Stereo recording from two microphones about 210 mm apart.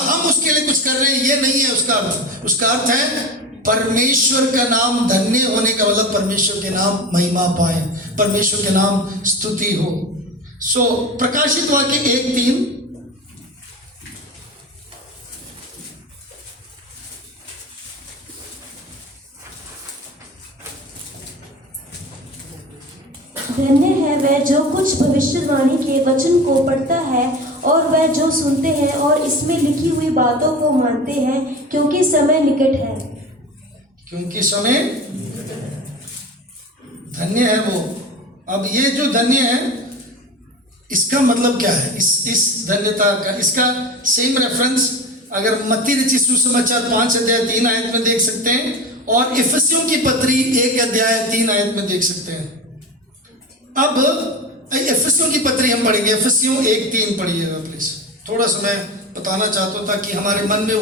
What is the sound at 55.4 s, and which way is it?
A man's voice, 40° right (ahead or behind).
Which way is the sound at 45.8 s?
40° right (ahead or behind).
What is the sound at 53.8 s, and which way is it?
A man's voice, 40° right (ahead or behind).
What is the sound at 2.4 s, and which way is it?
Music, 40° right (ahead or behind).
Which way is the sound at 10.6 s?
40° right (ahead or behind).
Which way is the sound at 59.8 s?
40° right (ahead or behind).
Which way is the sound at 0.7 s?
40° right (ahead or behind).